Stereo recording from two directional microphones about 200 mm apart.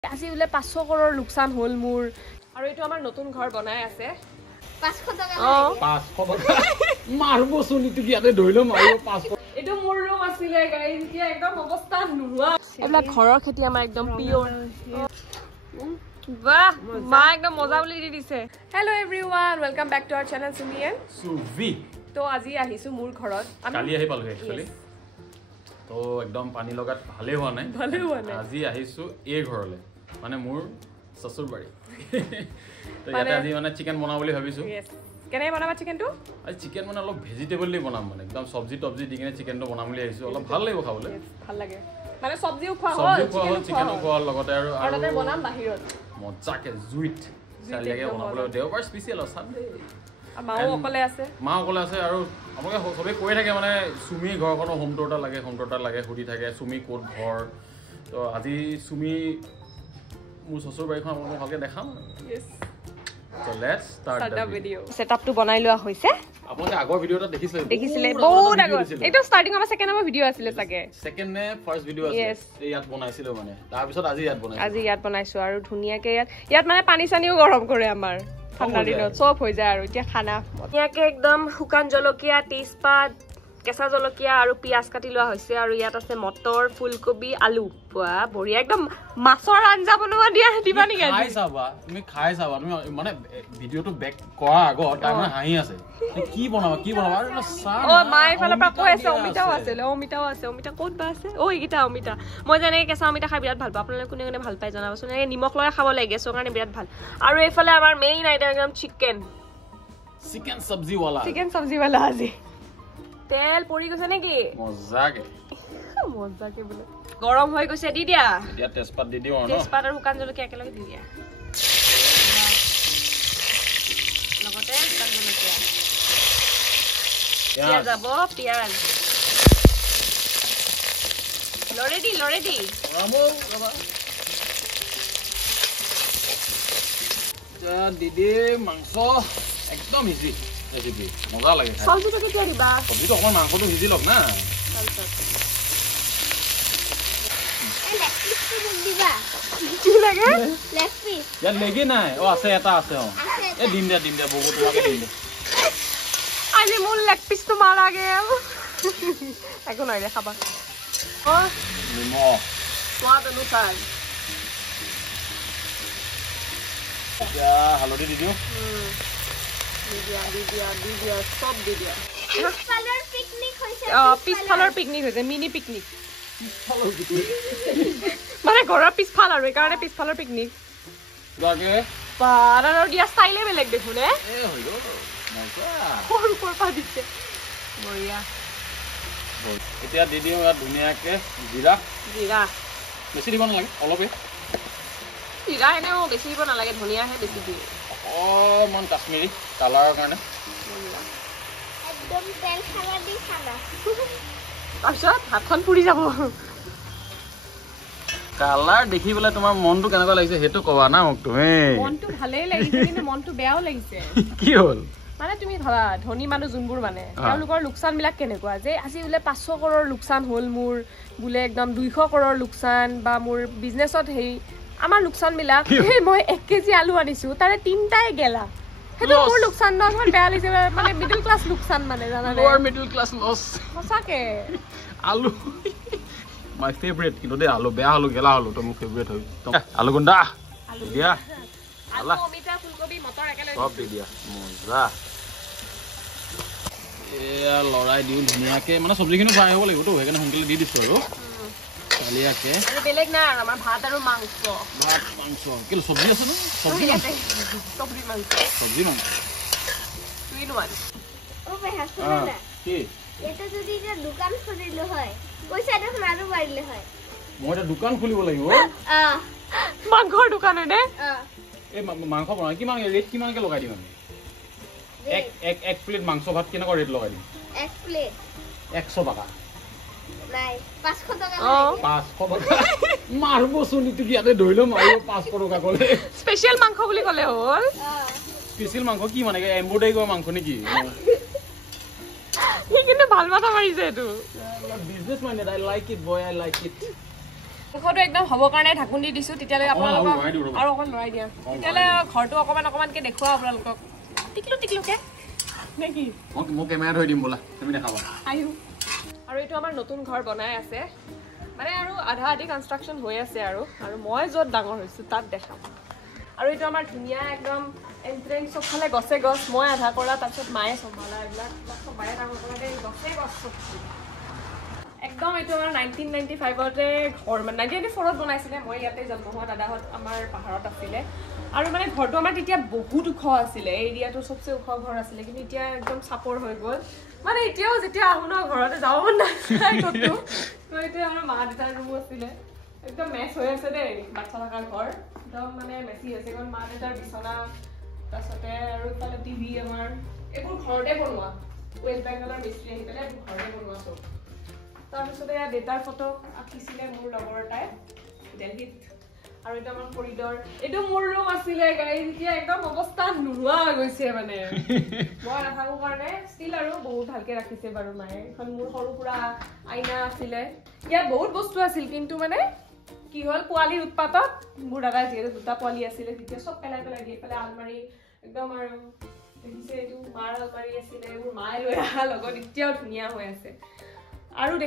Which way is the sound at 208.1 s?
10° left (ahead or behind).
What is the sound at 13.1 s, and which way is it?
Speech, 20° right (ahead or behind).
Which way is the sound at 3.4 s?
25° right (ahead or behind).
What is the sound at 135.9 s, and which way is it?
Frying, centre (ahead or behind).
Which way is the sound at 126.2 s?
10° left (ahead or behind).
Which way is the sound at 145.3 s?
Centre (ahead or behind).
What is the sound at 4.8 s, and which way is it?
Speech, centre (ahead or behind).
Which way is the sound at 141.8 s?
15° right (ahead or behind).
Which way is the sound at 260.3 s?
10° left (ahead or behind).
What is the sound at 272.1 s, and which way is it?
Speech, 5° left (ahead or behind).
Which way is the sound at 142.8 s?
Centre (ahead or behind).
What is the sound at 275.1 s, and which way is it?
Speech, 5° left (ahead or behind).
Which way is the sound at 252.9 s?
10° left (ahead or behind).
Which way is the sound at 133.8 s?
Centre (ahead or behind).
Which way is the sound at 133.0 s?
50° left (ahead or behind).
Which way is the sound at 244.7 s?
5° left (ahead or behind).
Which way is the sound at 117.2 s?
5° left (ahead or behind).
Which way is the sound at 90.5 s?
Centre (ahead or behind).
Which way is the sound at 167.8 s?
Centre (ahead or behind).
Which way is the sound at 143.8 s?
45° left (ahead or behind).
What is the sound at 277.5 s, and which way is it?
Music, centre (ahead or behind).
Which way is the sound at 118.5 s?
50° left (ahead or behind).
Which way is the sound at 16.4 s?
5° right (ahead or behind).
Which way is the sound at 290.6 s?
5° right (ahead or behind).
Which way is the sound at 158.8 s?
Centre (ahead or behind).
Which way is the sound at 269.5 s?
5° right (ahead or behind).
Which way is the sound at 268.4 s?
10° right (ahead or behind).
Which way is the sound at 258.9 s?
Centre (ahead or behind).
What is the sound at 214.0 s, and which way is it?
A woman's voice, 10° left (ahead or behind).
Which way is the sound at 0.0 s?
5° left (ahead or behind).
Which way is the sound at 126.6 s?
10° left (ahead or behind).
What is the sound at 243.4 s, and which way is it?
A woman's voice, 10° left (ahead or behind).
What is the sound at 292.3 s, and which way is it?
Speech, 10° right (ahead or behind).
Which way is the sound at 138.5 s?
50° left (ahead or behind).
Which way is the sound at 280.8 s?
Centre (ahead or behind).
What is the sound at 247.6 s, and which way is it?
Speech, 30° right (ahead or behind).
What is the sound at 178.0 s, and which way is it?
Speech, 5° left (ahead or behind).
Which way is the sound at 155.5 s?
Centre (ahead or behind).